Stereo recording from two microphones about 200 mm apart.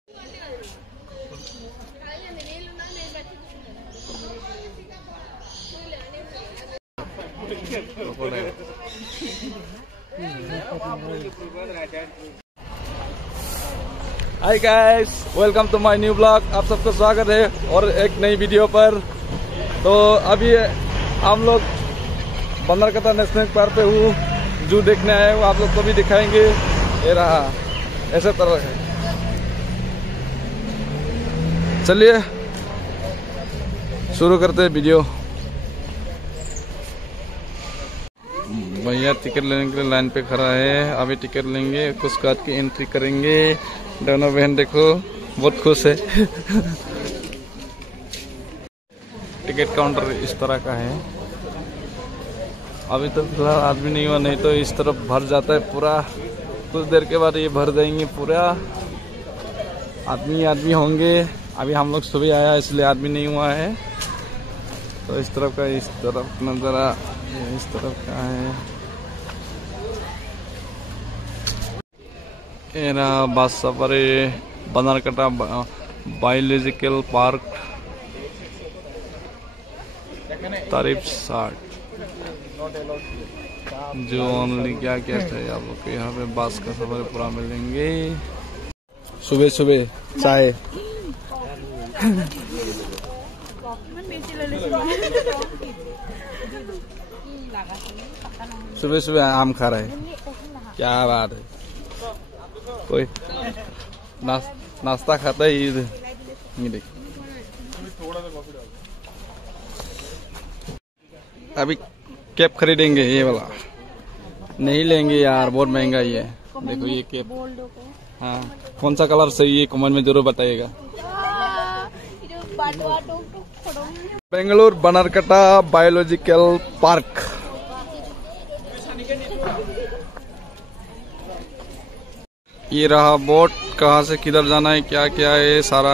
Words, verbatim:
Hi guys, welcome to my new blog. आप सबको स्वागत है और एक नई वीडियो पर। तो अभी हम लोग बंदरकट्टा नेशनल पार्क पे हूँ, जू देखने आए हूँ। आप लोग को भी दिखाएंगे। ये रहा, ऐसे तरह है। चलिए शुरू करते हैं वीडियो। भैया टिकट लेने के लिए लाइन पे खड़ा है। अभी टिकट लेंगे, कुछ कार्ड की एंट्री करेंगे। दोनों बहन देखो बहुत खुश है। टिकट काउंटर इस तरह का है। अभी तो फिलहाल आदमी नहीं हुआ, नहीं तो इस तरफ भर जाता है पूरा। कुछ देर के बाद ये भर जाएंगे पूरा, आदमी आदमी होंगे। अभी हम लोग सुबह आया इसलिए आदमी नहीं हुआ है। तो इस तरफ का इस तरफ नज़ारा इस तरफ का है। ये रहा बस सफारी बंदरकट्टा बायोलॉजिकल पार्क, तारीफ साठ जो ओनली क्या क्या चाहिए आप लोग को। यहाँ पे बस का सफर पूरा मिलेंगे। सुबह सुबह चाय सुबह सुबह आम खा रहे हैं, क्या बात है। कोई नास, नाश्ता खाता है इधर। ये देख, अभी कैप खरीदेंगे। ये वाला नहीं लेंगे यार, बहुत महंगा ही है। देखो ये कैप। हाँ, कौन सा कलर सही है कमेंट में जरूर बताइएगा। Bengaluru बंदरकट्टा biological park. ये रहा बोट, कहाँ से किधर जाना है, क्या क्या है सारा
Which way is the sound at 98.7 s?
15° left (ahead or behind).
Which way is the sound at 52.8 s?
5° right (ahead or behind).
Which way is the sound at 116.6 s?
25° right (ahead or behind).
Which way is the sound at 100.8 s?
30° left (ahead or behind).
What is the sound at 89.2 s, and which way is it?
Speech, 35° left (ahead or behind).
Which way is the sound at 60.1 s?
15° right (ahead or behind).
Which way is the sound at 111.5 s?
5° right (ahead or behind).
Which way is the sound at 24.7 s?
10° right (ahead or behind).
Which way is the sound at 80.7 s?
5° right (ahead or behind).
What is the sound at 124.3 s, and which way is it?
Speech, 5° right (ahead or behind).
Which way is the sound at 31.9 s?
Centre (ahead or behind).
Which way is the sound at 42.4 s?
15° left (ahead or behind).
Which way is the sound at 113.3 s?
5° right (ahead or behind).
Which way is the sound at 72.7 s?
5° right (ahead or behind).